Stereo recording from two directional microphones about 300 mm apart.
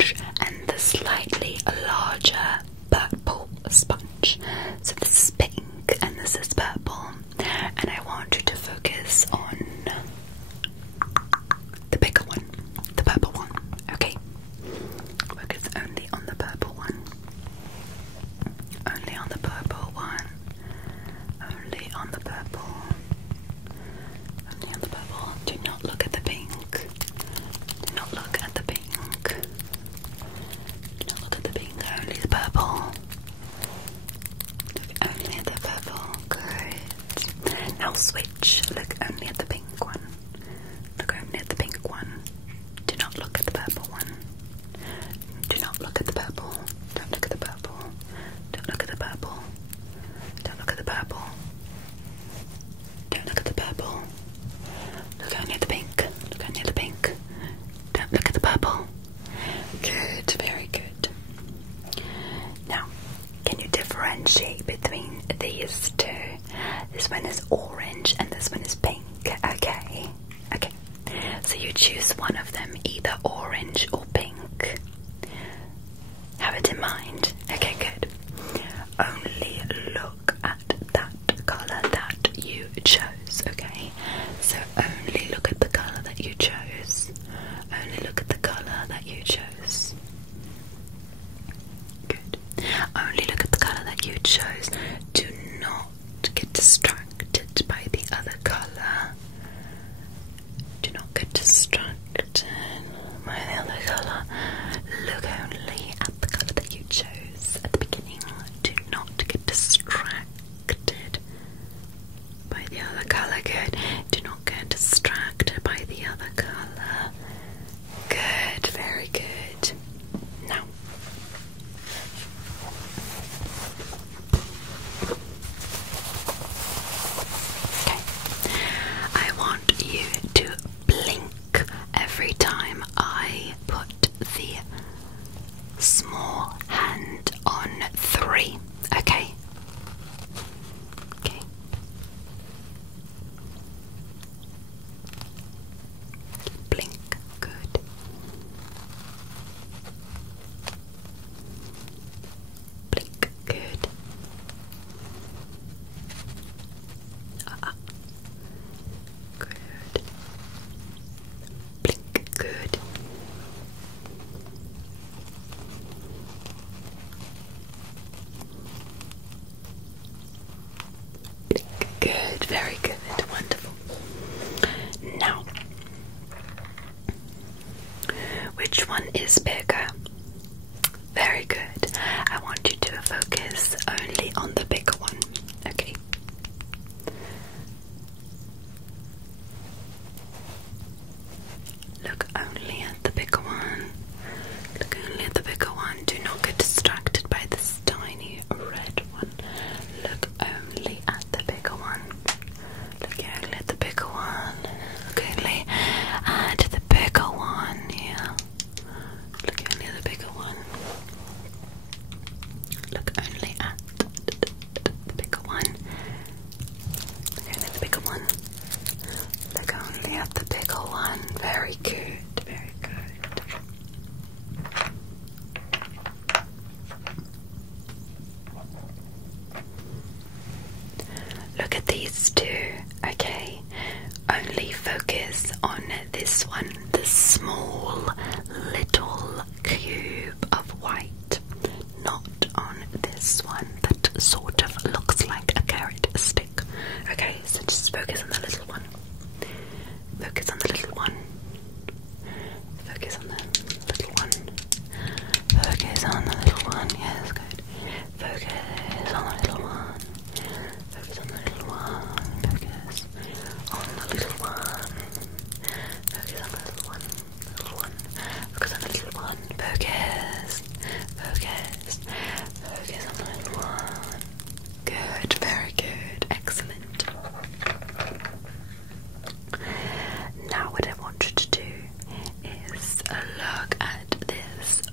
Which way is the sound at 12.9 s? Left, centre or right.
Left.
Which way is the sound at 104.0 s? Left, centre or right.
Right.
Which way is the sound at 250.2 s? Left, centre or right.
Centre.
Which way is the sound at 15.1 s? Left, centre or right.
Centre.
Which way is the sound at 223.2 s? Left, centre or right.
Left.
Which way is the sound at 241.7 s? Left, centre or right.
Centre.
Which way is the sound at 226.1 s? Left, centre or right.
Left.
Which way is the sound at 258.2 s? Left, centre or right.
Right.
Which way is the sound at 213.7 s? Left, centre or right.
Right.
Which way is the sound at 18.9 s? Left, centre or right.
Centre.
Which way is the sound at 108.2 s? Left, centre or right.
Left.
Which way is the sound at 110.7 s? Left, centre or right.
Left.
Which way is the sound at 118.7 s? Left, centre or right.
Centre.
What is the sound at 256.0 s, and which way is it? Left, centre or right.
Whispering, left.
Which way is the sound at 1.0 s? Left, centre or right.
Centre.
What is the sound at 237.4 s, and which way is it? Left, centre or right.
Whispering, right.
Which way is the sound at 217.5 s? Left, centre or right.
Centre.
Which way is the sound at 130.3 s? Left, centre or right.
Left.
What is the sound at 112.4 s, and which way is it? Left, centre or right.
Whispering, left.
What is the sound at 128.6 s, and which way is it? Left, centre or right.
Whispering, left.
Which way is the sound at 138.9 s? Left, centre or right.
Left.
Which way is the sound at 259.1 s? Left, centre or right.
Right.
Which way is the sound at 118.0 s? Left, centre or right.
Centre.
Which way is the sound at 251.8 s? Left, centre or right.
Right.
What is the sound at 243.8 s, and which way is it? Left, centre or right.
Whispering, left.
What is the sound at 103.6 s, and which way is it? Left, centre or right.
Whispering, right.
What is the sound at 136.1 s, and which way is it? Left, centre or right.
Whispering, left.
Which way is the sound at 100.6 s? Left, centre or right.
Left.